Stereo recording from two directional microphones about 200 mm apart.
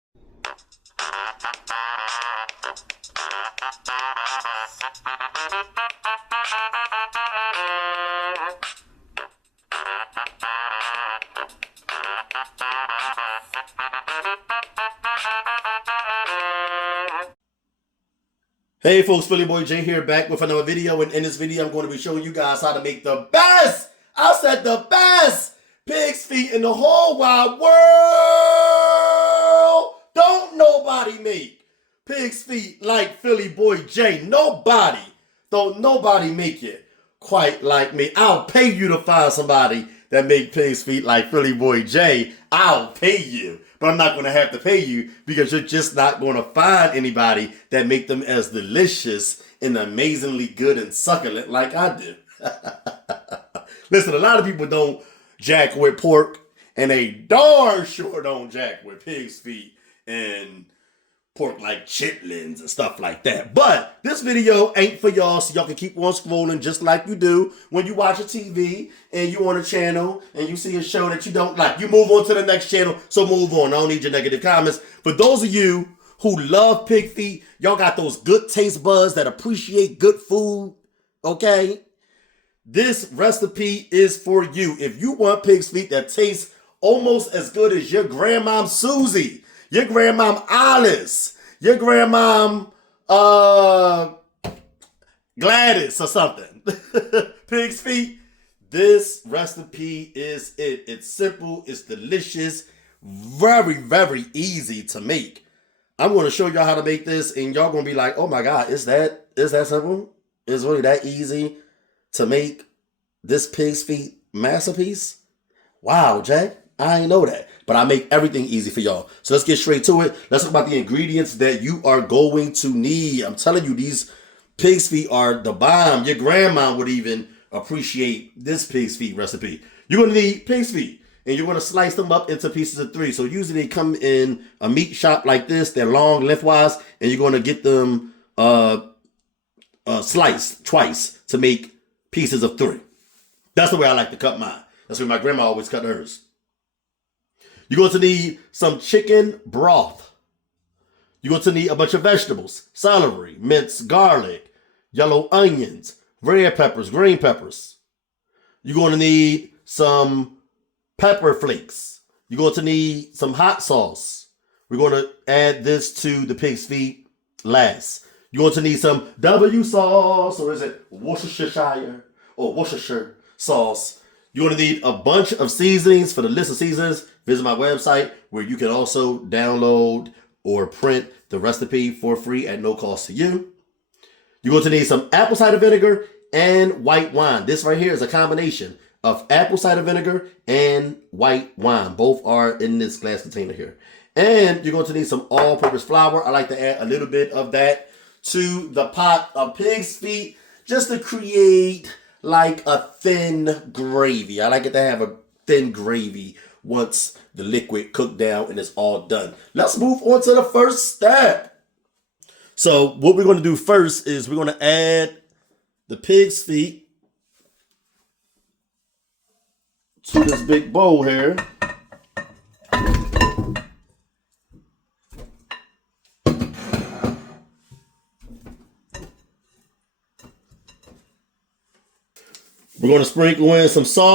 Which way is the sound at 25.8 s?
35° left (ahead or behind).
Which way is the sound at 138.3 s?
55° left (ahead or behind).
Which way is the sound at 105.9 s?
35° left (ahead or behind).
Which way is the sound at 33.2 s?
50° left (ahead or behind).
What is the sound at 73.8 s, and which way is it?
Speech, 45° left (ahead or behind).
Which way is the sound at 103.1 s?
30° left (ahead or behind).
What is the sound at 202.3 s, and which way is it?
Speech, 25° left (ahead or behind).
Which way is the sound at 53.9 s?
50° left (ahead or behind).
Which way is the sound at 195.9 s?
60° left (ahead or behind).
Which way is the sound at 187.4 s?
65° left (ahead or behind).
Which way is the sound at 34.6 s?
30° left (ahead or behind).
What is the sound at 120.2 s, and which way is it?
Speech, 60° left (ahead or behind).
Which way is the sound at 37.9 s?
45° left (ahead or behind).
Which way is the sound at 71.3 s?
20° left (ahead or behind).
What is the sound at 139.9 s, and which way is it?
Speech, 55° left (ahead or behind).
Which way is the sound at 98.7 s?
25° left (ahead or behind).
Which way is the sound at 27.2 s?
45° left (ahead or behind).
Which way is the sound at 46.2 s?
50° left (ahead or behind).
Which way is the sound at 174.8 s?
65° left (ahead or behind).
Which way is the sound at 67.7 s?
35° left (ahead or behind).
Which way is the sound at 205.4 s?
50° left (ahead or behind).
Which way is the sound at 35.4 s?
20° left (ahead or behind).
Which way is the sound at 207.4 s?
25° left (ahead or behind).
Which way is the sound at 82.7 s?
50° left (ahead or behind).